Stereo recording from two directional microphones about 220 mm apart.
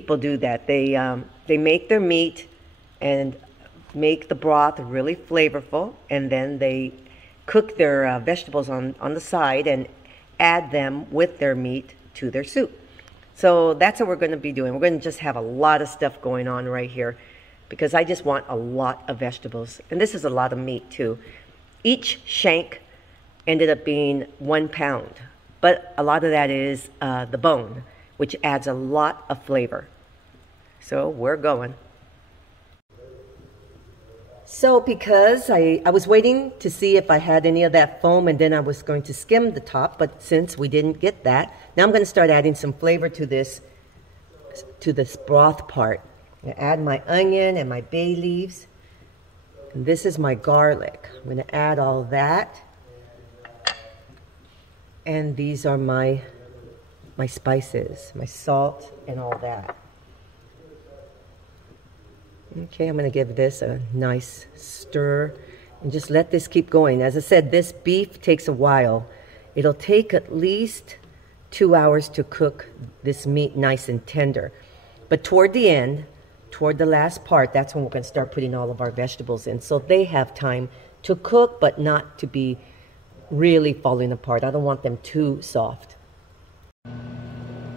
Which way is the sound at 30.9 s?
5° left (ahead or behind).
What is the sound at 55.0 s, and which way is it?
Speech, 45° right (ahead or behind).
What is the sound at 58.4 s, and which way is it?
Speech, 35° right (ahead or behind).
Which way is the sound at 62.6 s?
45° right (ahead or behind).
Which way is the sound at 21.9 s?
15° left (ahead or behind).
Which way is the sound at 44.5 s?
50° right (ahead or behind).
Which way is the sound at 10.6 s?
Centre (ahead or behind).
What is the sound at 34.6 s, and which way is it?
A woman's voice, 35° right (ahead or behind).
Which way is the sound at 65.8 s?
45° right (ahead or behind).